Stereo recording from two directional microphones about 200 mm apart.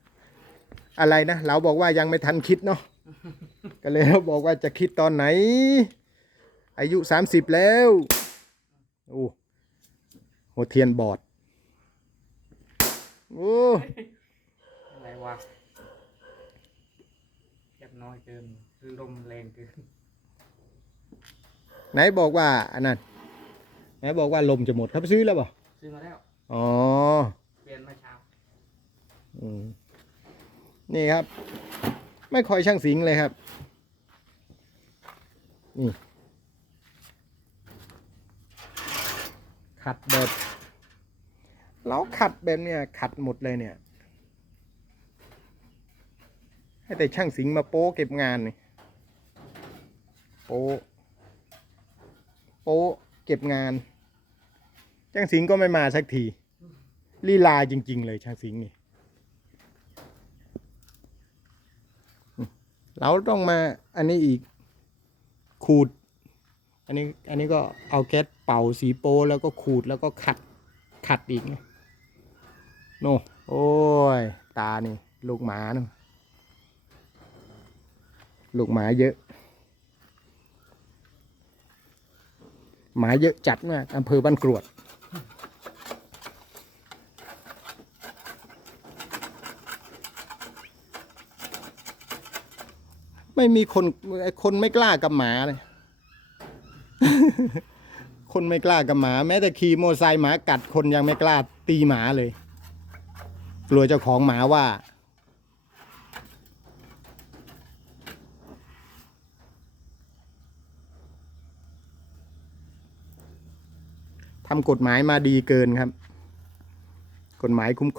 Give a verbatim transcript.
อะไรนะเราบอกว่ายังไม่ทันคิดเนาะก็เลยเราบอกว่าจะคิดตอนไหนอายุสามสิบแล้วโอ้หัวเทียนบอดโอ้อะไรวะเก็บน้อยเกินลมแรงเกินไหนบอกว่าอันนั้นไหนบอกว่าลมจะหมดครับซื้อแล้วบ่ซื้อมาแล้วอ๋อเปลี่ยนมาเช้าอืมนี่ครับไม่ค่อยช่างสิงเลยครับนี่ขัดแบบเราขัดแบบเนี้ยขัดหมดเลยเนี่ยให้แต่ช่างสิงมาโป๊เก็บงานนี่โป๊โป๊เก็บงานช่างสิงก็ไม่มาสักทีลีลาจริงๆเลยช่างสิงนี่เราต้องมาอันนี้อีกขูดอันนี้อันนี้ก็เอาแก๊สเป่าสีโป้แล้วก็ขูดแล้วก็ขัดขัดอีกโน่โอ้ยตานี่ลูกหมาเนาะลูกหมาเยอะหมาเยอะจัดมากอำเภอบ้านกรวดไม่มีคนคนไม่กล้ากับหมาเลย คนไม่กล้ากับหมาแม้แต่ขี่มอเตอร์ไซค์หมากัดคนยังไม่กล้าตีหมาเลยกลัวเจ้าของหมาว่าทำกฎหมายมาดีเกินครับกฎหมายคุ้มค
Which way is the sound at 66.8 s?
35° left (ahead or behind).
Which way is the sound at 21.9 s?
25° left (ahead or behind).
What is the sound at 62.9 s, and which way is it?
Speech, 30° left (ahead or behind).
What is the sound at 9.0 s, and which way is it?
Speech, 20° left (ahead or behind).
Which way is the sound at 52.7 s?
25° left (ahead or behind).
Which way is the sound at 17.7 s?
Centre (ahead or behind).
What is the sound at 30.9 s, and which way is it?
Speech, 25° left (ahead or behind).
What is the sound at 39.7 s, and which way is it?
Speech, 20° left (ahead or behind).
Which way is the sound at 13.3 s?
25° left (ahead or behind).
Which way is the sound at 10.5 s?
20° left (ahead or behind).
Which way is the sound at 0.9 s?
15° left (ahead or behind).